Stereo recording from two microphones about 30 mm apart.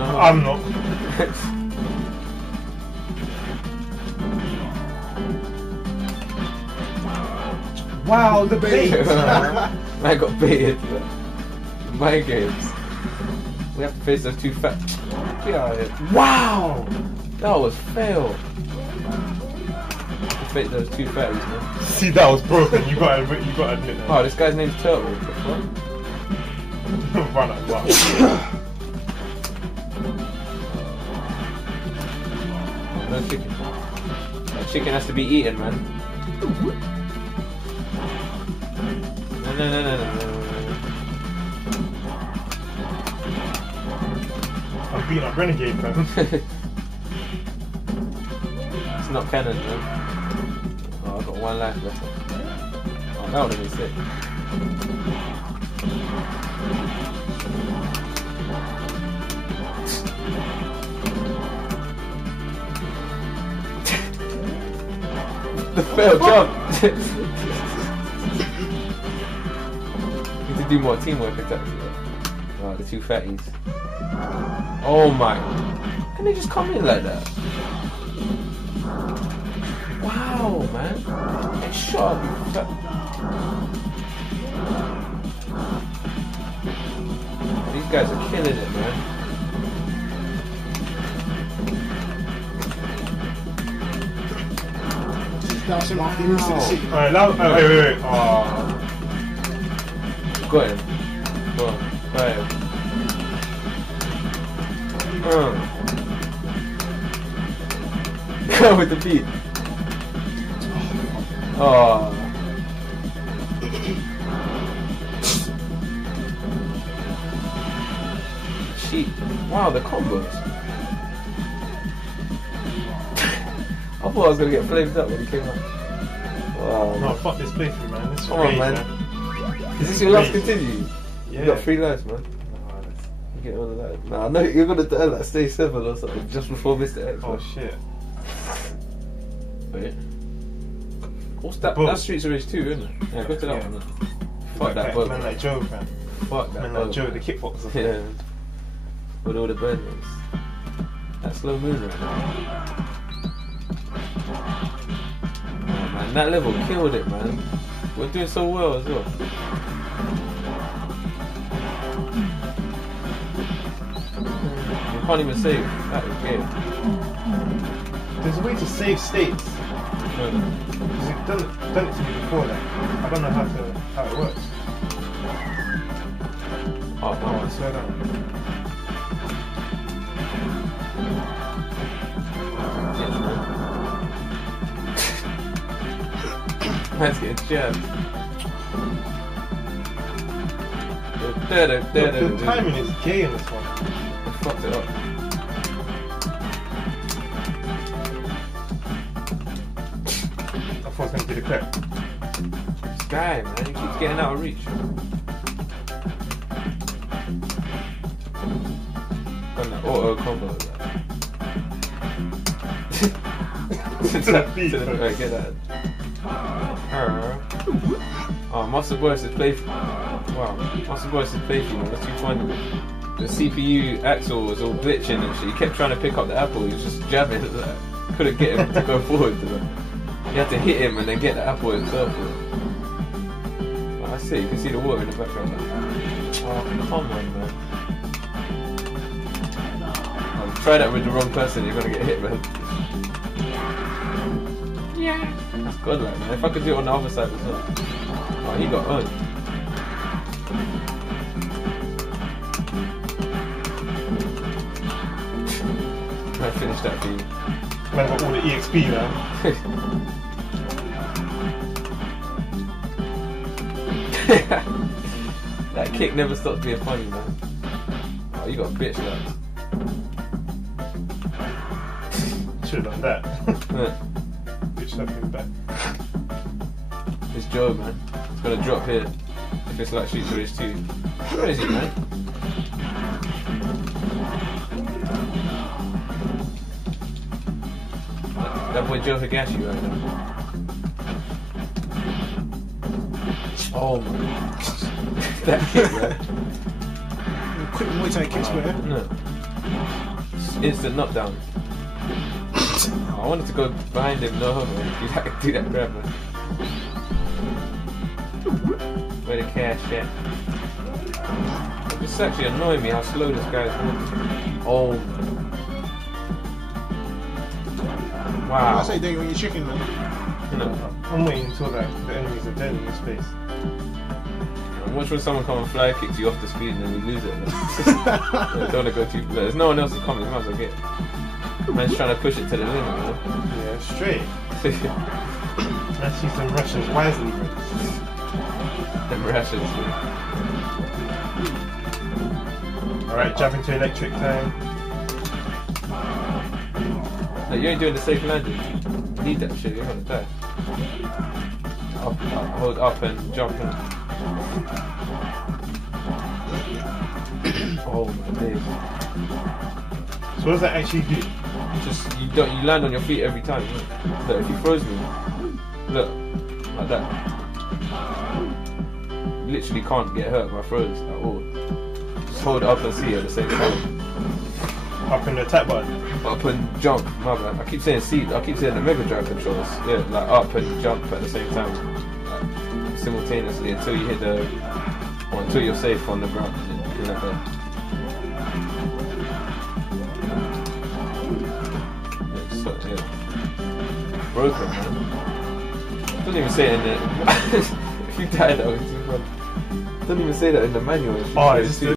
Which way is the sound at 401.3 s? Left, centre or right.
Centre.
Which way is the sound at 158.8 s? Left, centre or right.
Centre.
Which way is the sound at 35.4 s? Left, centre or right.
Left.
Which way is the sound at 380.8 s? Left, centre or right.
Left.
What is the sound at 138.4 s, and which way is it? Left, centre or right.
Music, left.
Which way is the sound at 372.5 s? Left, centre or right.
Left.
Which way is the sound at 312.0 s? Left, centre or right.
Left.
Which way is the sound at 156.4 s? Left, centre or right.
Centre.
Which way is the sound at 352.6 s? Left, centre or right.
Left.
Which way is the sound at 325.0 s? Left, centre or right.
Left.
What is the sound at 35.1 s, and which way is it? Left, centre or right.
Speech, left.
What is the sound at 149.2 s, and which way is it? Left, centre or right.
Speech, left.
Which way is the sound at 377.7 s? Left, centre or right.
Left.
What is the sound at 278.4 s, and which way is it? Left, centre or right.
Speech, left.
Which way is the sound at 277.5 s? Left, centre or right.
Left.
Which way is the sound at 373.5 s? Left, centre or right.
Right.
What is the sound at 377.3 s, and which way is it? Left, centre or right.
Speech, left.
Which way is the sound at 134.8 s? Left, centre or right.
Left.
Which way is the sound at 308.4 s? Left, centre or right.
Centre.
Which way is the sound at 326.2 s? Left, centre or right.
Left.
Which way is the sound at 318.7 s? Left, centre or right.
Centre.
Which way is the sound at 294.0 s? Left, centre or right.
Centre.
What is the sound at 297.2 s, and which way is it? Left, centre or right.
Music, centre.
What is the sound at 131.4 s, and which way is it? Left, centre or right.
Speech, centre.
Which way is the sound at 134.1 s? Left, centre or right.
Left.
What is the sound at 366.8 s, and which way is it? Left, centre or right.
Speech, left.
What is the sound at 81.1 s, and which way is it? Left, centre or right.
Speech, centre.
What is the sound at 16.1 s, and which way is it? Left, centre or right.
Speech, left.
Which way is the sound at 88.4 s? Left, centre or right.
Centre.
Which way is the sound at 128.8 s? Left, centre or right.
Centre.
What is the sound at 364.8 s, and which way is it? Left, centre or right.
Speech, centre.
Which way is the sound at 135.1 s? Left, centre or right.
Left.